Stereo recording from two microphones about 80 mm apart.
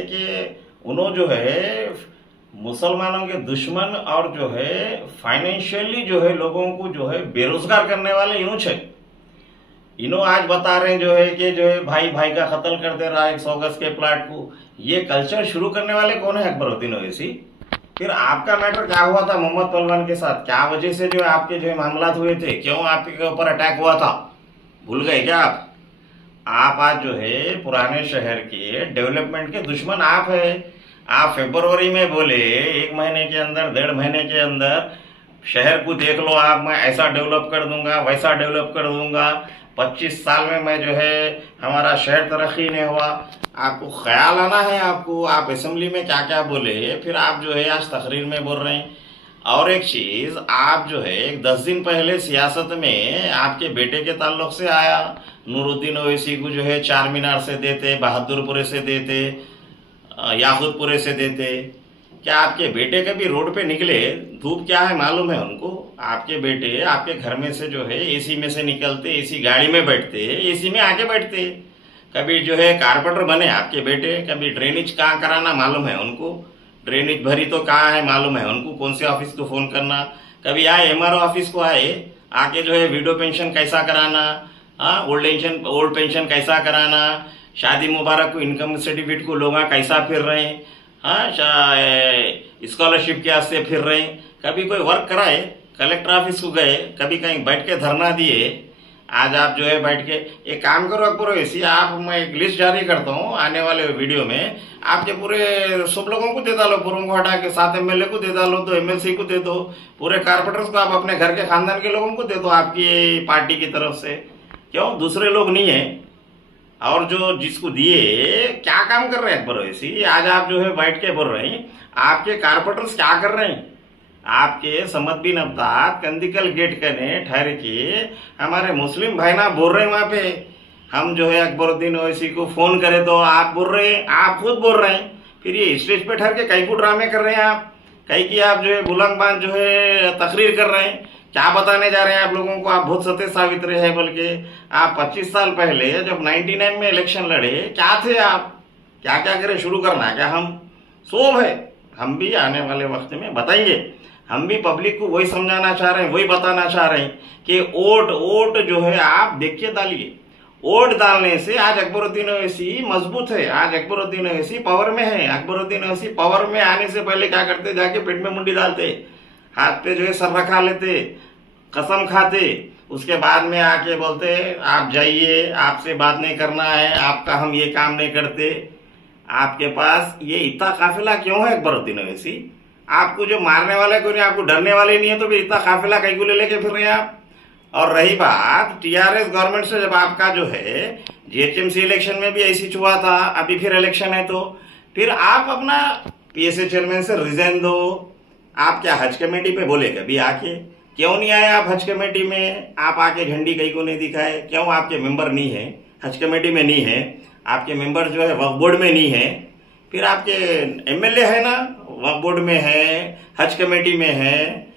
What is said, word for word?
कि उन्होंने जो है मुसलमानों के दुश्मन और जो है फाइनेंशियली जो है लोगों को जो है बेरोजगार करने वाले इन्हों छे। इन्हों आज बता रहे हैं जो है कि जो है भाई भाई का कत्ल कर दे रहा है एक सौ गज के प्लाट को। ये कल्चर शुरू करने वाले कौन है अकबरुद्दीन ओवैसी? फिर आपका मैटर क्या हुआ था मोहम्मद पहलवान के साथ? क्या वजह से जो है आपके जो है मामला हुए थे? क्यों आपके ऊपर अटैक हुआ था? भूल गए क्या आप? आप आज जो है पुराने शहर के डेवलपमेंट के दुश्मन आप है। आप फरवरी में बोले एक महीने के अंदर डेढ़ महीने के अंदर शहर को देख लो आप, मैं ऐसा डेवलप कर दूंगा वैसा डेवलप कर दूंगा, पच्चीस साल में मैं जो है हमारा शहर तरक्की नहीं हुआ। आपको ख्याल आना है आपको, आप असेंबली में क्या क्या बोले फिर आप जो है आज तकरीर में बोल रहे हैं। और एक चीज, आप जो है एक दस दिन पहले सियासत में आपके बेटे के ताल्लुक से आया, नूरुद्दीन ओवैसी को जो है चार मीनार से देते, बहादुरपुरे से देते, याकूतपुरे से देते। क्या आपके बेटे कभी रोड पे निकले? धूप क्या है मालूम है उनको? आपके बेटे आपके घर में से जो है एसी में से निकलते, एसी गाड़ी में बैठते, एसी में आके बैठते। कभी जो है कारपेंटर बने आपके बेटे, कभी ड्रेनेज कहाँ कराना मालूम है उनको, ड्रेनेज भरी तो कहाँ है मालूम है उनको, कौन से ऑफिस को फोन करना। कभी आए एमआरओ ऑफिस को आए, आके जो है विडो पेंशन कैसा कराना, हाँ ओल्ड पेंशन ओल्ड पेंशन कैसा कराना, शादी मुबारक को इनकम सर्टिफिकेट को लोग कैसा फिर रहे हैं, हाँ स्कॉलरशिप के वास्ते फिर रहे हैं। कभी कोई वर्क कराए, कलेक्टर ऑफिस को गए, कभी कहीं बैठ के धरना दिए। आज आप जो है बैठ के एक काम करो अकबर ओवैसी, आप मैं एक लिस्ट जारी करता हूँ आने वाले वीडियो में, आपके पूरे सब लोगों को दे डालो, पूरों को हटा के सात एमएलए को दे डालो, तो एमएलसी को दे दो, पूरे कारपोरेटर्स को आप अपने घर के खानदान के लोगों को दे दो आपकी पार्टी की तरफ से। क्यों दूसरे लोग नहीं है? और जो जिसको दिए क्या काम कर रहे हैं अकबर ओवैसी? आज आप जो है बैठ के बोल रहे हैं आपके कारपोरेटर्स क्या कर रहे हैं? आपके समद बिन अब्दाद कंदिकल गेट कने ठहर के हमारे मुस्लिम भाई ना बोल रहे हैं वहां पे, हम जो है अकबरुद्दीन ओवैसी को फोन करे तो आप बोल रहे हैं, आप खुद बोल रहे हैं। फिर ये स्टेज पे ठहर के कई को ड्रामे कर रहे हैं आप, कई की आप जो है बुलंदबान जो है तकरीर कर रहे हैं। क्या बताने जा रहे हैं आप लोगों को? आप बहुत सत्य सावित्री है, बल्कि आप पच्चीस साल पहले जब निन्यानवे में इलेक्शन लड़े क्या थे आप? क्या क्या करे? शुरू करना क्या हम सोम है? हम भी आने वाले वक्त में बताएंगे। हम भी पब्लिक को वही समझाना चाह रहे हैं, वही बताना चाह रहे हैं कि वोट वोट जो है आप देखिए डालिए। वोट डालने से आज अकबरुद्दीन ओवैसी मजबूत है, आज अकबरुद्दीन ओवैसी पावर में है। अकबरुद्दीन ओवैसी पावर में आने से पहले क्या करते? जाके पेट में मुंडी डालते, हाथ पे जो है सर रखा लेते, कसम खाते, उसके बाद में आके बोलते आप जाइए, आपसे बात नहीं करना है, आपका हम ये काम नहीं करते। आपके पास ये इतना काफिला क्यों है अकबरुद्दीन ओवैसी? आपको जो मारने वाले कोई नहीं, आपको डरने वाले नहीं है, तो फिर इतना काफिला कई को ले लेके फिर रहे हैं आप। और रही बात टीआरएस गवर्नमेंट से, जब आपका जो है जीएचएमसी इलेक्शन में भी ऐसी हुआ था, अभी फिर इलेक्शन है, तो फिर आप अपना पीएसए चेयरमैन से रिजाइन दो। आप क्या हज कमेटी पे बोले कभी आके? क्यों नहीं आए आप हज कमेटी में? आप आके झंडी कहीं को नहीं दिखाए? क्यों आपके मेंबर नहीं है हज कमेटी में? नहीं है आपके मेंबर जो है वक्फ बोर्ड में नहीं है। फिर आपके एमएलए है ना, वक्फ बोर्ड में है, हज कमेटी में है,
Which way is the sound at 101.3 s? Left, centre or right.
Left.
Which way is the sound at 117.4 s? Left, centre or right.
Left.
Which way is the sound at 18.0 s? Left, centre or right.
Left.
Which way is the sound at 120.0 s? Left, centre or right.
Left.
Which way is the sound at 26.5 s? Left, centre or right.
Left.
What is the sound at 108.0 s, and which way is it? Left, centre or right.
A man's voice, centre.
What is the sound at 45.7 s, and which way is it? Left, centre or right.
A man's voice, centre.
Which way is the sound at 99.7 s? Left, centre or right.
Left.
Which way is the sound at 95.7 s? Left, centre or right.
Centre.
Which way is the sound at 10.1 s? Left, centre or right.
Left.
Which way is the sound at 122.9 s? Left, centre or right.
Left.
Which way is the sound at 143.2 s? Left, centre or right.
Left.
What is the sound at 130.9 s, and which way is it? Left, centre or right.
A man's voice, centre.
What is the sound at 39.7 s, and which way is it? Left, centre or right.
A man's voice, left.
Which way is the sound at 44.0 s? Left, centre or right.
Centre.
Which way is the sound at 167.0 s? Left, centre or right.
Left.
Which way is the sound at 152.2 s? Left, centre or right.
Left.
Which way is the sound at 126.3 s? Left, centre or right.
Left.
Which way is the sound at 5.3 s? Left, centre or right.
Left.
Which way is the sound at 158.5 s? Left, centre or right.
Left.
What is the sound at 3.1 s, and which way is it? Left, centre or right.
Mantra, left.